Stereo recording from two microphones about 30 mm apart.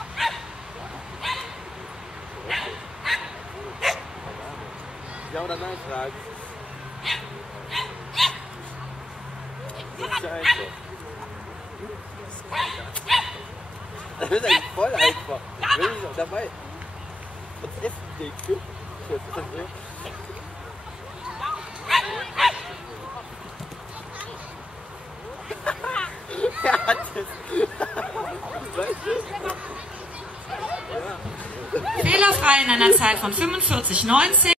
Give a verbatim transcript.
Jangan udah naik lagi. Das ist einfach. Das ist eigentlich voll einfach. Will ich noch dabei. Was essen die Typ? Ja, das. Weißt du? Fehlerfrei in einer Zeit von fünfundvierzig neunzehn.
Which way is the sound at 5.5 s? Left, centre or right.
Left.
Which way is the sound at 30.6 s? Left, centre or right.
Right.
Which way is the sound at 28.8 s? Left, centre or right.
Left.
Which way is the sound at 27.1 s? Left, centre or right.
Left.